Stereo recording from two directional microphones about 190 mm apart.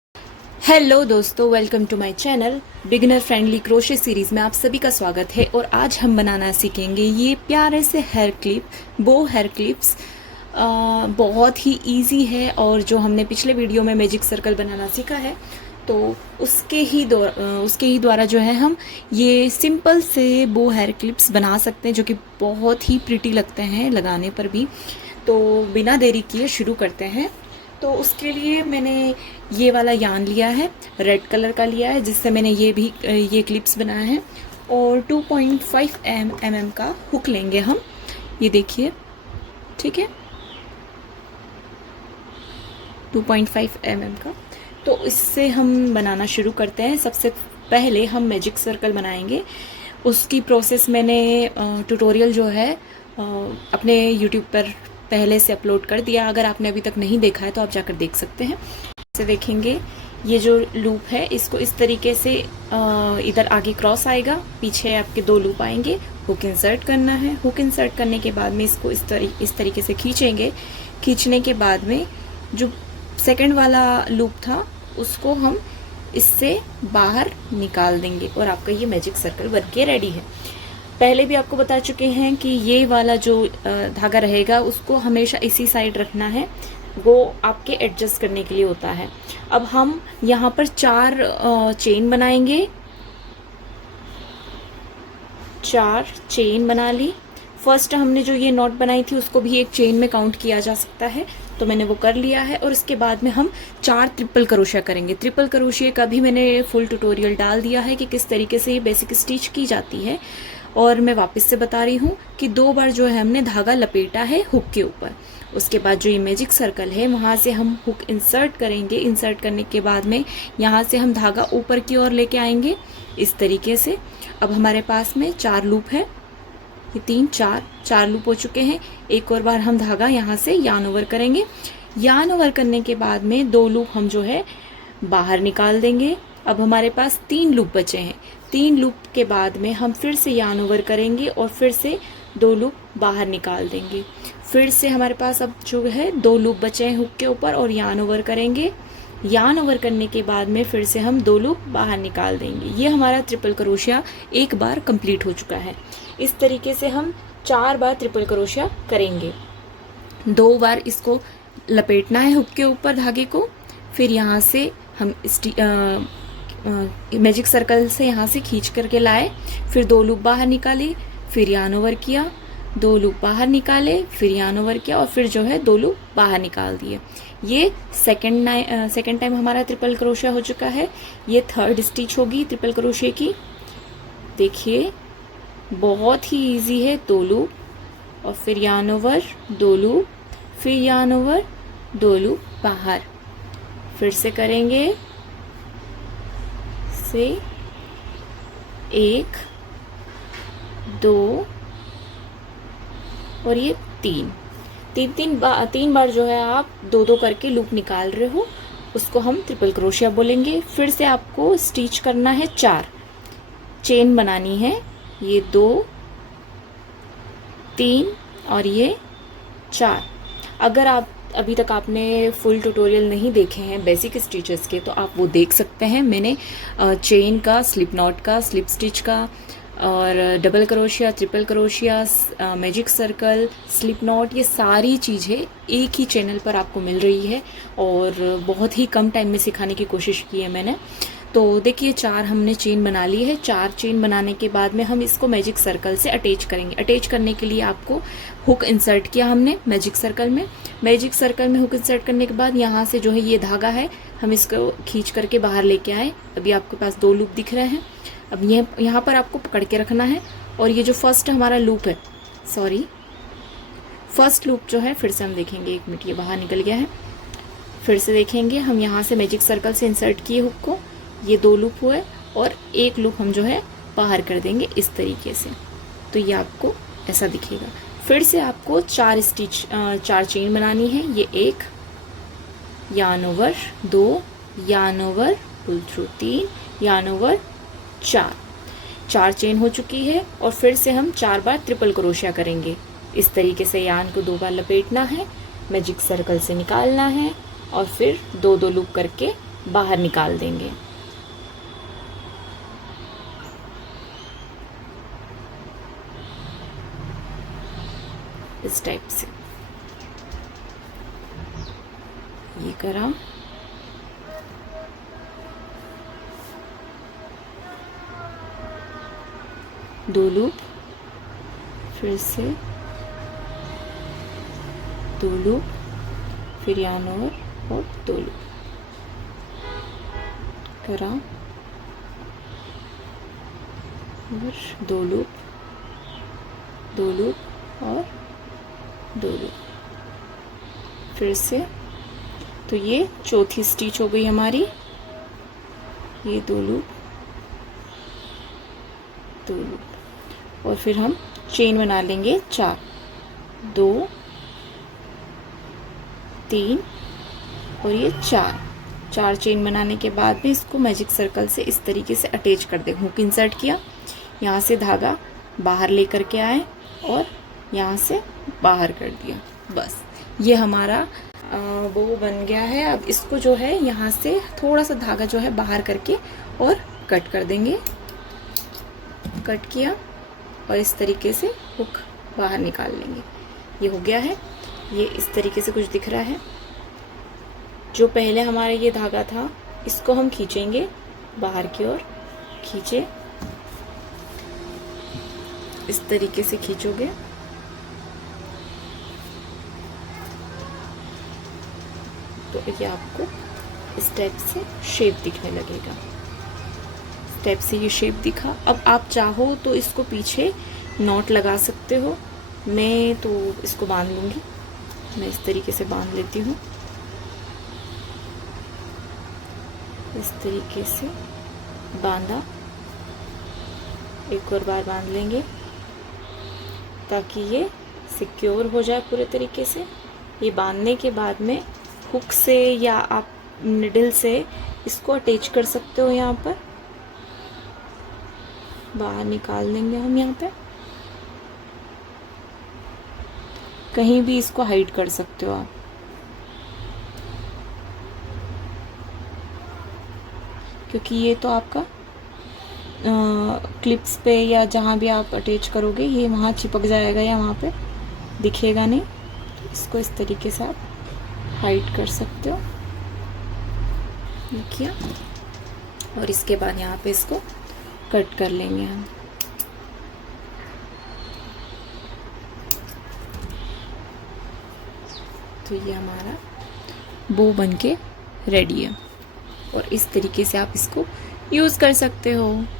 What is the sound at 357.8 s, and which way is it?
A woman's voice, 35° left (ahead or behind).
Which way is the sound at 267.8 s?
45° left (ahead or behind).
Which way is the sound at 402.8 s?
35° left (ahead or behind).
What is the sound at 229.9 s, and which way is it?
Speech, 50° left (ahead or behind).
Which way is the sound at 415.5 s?
40° left (ahead or behind).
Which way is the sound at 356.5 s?
35° left (ahead or behind).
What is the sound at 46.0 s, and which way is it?
A woman's voice, 40° left (ahead or behind).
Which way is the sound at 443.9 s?
25° left (ahead or behind).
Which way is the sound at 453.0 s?
30° left (ahead or behind).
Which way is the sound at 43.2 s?
50° left (ahead or behind).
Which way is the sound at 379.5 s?
50° left (ahead or behind).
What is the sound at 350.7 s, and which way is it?
A woman's voice, 35° left (ahead or behind).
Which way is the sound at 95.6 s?
35° left (ahead or behind).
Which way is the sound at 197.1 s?
35° left (ahead or behind).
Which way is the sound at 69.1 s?
45° left (ahead or behind).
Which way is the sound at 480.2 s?
50° left (ahead or behind).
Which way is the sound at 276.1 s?
50° left (ahead or behind).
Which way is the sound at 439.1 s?
30° left (ahead or behind).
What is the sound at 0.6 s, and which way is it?
Speech, 45° left (ahead or behind).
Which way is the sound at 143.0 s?
40° left (ahead or behind).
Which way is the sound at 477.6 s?
50° left (ahead or behind).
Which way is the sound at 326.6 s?
35° left (ahead or behind).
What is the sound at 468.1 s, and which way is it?
Speech, 35° left (ahead or behind).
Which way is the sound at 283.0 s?
45° left (ahead or behind).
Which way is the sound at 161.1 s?
50° left (ahead or behind).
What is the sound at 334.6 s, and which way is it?
Speech, 35° left (ahead or behind).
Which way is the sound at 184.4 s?
40° left (ahead or behind).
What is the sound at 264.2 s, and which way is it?
A woman's voice, 45° left (ahead or behind).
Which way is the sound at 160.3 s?
55° left (ahead or behind).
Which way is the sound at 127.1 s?
50° left (ahead or behind).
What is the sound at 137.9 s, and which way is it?
A woman's voice, 50° left (ahead or behind).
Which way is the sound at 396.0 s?
45° left (ahead or behind).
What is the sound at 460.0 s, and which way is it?
Speech, 30° left (ahead or behind).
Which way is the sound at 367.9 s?
40° left (ahead or behind).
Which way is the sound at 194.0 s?
40° left (ahead or behind).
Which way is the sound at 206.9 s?
40° left (ahead or behind).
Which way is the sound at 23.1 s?
50° left (ahead or behind).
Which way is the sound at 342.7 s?
35° left (ahead or behind).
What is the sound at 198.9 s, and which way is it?
Speech, 40° left (ahead or behind).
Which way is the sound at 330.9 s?
35° left (ahead or behind).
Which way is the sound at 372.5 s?
45° left (ahead or behind).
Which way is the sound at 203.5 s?
40° left (ahead or behind).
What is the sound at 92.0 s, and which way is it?
A woman's voice, 45° left (ahead or behind).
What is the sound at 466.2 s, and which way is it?
Speech, 45° left (ahead or behind).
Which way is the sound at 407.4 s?
40° left (ahead or behind).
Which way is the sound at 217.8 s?
40° left (ahead or behind).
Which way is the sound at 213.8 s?
40° left (ahead or behind).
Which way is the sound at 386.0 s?
40° left (ahead or behind).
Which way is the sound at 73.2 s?
50° left (ahead or behind).